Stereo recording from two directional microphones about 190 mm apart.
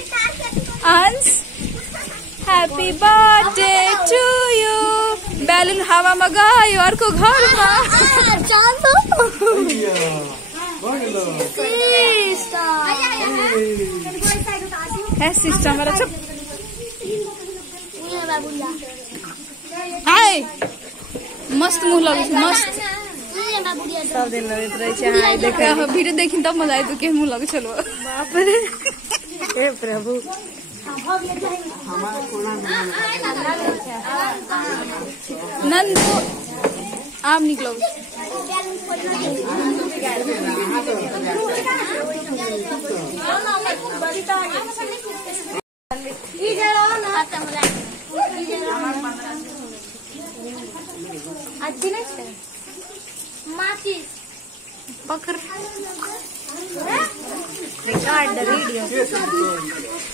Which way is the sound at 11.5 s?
20° right (ahead or behind).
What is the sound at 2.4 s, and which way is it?
Speech, 10° left (ahead or behind).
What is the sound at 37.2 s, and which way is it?
Speech, 5° left (ahead or behind).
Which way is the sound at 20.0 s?
Centre (ahead or behind).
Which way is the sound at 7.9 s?
35° right (ahead or behind).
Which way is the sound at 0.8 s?
10° left (ahead or behind).